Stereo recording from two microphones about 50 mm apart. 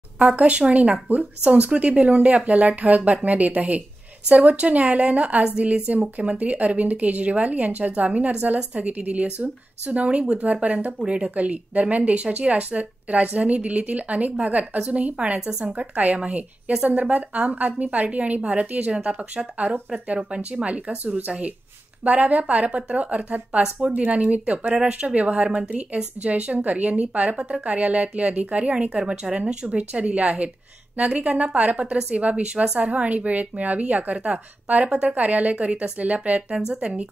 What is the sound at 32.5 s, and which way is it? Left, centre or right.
Speech, centre.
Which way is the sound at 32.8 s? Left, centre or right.
Right.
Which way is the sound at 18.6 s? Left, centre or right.
Right.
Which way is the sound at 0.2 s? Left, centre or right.
Right.